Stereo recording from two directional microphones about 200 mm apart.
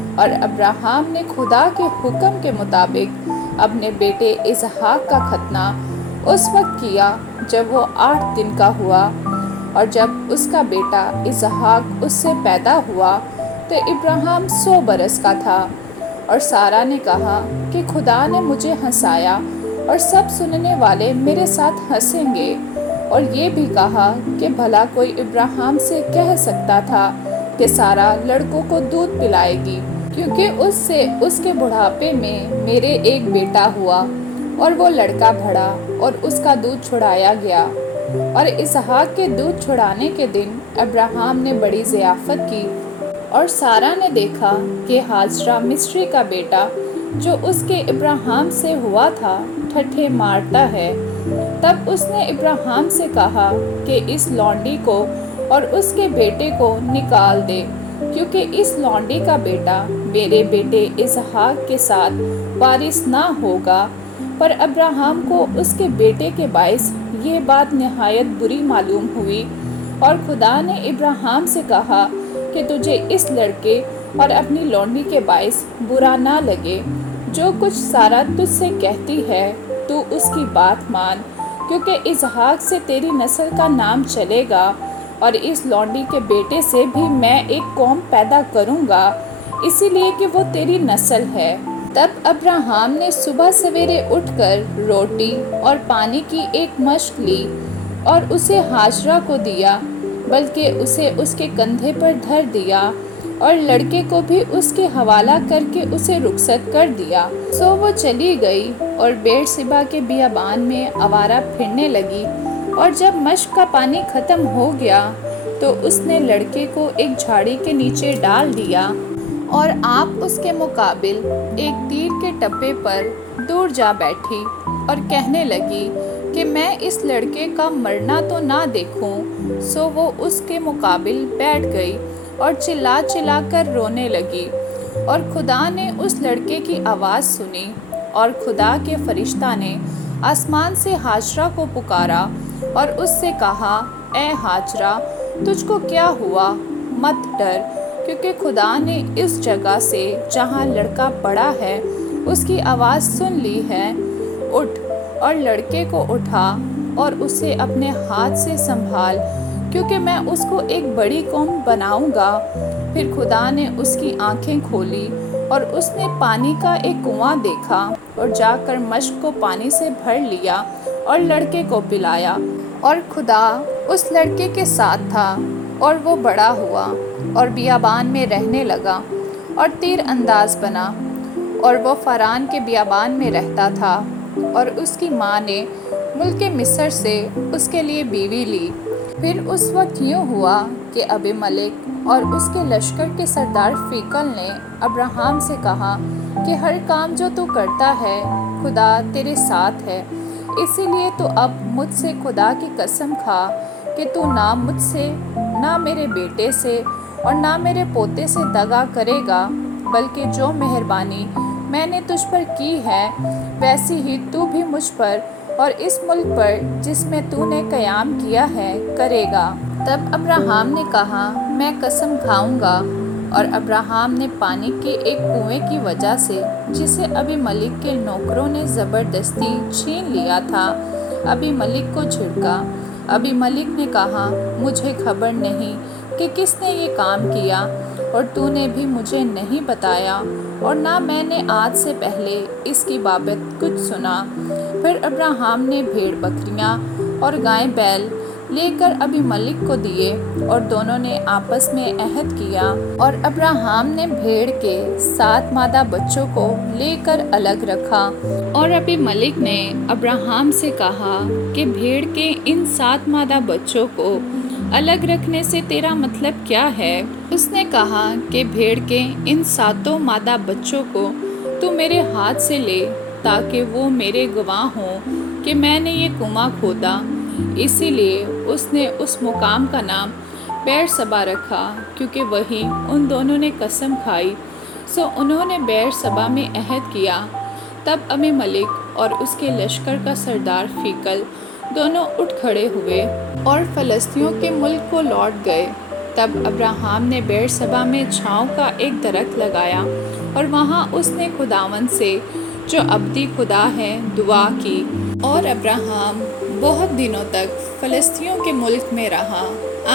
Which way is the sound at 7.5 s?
30° left (ahead or behind).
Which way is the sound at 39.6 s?
25° left (ahead or behind).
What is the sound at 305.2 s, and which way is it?
A woman's voice, 35° left (ahead or behind).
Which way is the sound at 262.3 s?
30° left (ahead or behind).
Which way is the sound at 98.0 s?
30° left (ahead or behind).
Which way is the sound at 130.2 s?
5° left (ahead or behind).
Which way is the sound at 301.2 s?
25° left (ahead or behind).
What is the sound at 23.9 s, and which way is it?
A woman's voice, 25° left (ahead or behind).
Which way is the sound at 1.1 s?
25° left (ahead or behind).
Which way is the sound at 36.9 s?
30° left (ahead or behind).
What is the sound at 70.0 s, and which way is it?
A woman's voice, 30° left (ahead or behind).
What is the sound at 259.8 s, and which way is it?
A woman's voice, 30° left (ahead or behind).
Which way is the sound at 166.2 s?
30° left (ahead or behind).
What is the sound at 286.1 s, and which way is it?
Speech, 25° left (ahead or behind).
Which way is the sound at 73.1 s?
30° left (ahead or behind).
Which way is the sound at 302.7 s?
Centre (ahead or behind).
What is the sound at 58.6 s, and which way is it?
A woman's voice, 30° left (ahead or behind).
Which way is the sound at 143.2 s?
5° left (ahead or behind).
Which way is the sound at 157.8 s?
5° left (ahead or behind).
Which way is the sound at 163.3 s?
5° left (ahead or behind).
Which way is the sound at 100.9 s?
30° left (ahead or behind).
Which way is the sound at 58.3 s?
10° left (ahead or behind).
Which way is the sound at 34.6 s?
30° left (ahead or behind).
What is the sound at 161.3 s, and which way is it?
A woman's voice, 30° left (ahead or behind).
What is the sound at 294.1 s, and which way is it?
Speech, 25° left (ahead or behind).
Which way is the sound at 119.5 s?
5° left (ahead or behind).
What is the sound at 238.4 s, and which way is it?
A woman's voice, 25° left (ahead or behind).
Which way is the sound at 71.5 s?
30° left (ahead or behind).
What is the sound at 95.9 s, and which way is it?
A woman's voice, 5° left (ahead or behind).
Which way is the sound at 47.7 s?
30° left (ahead or behind).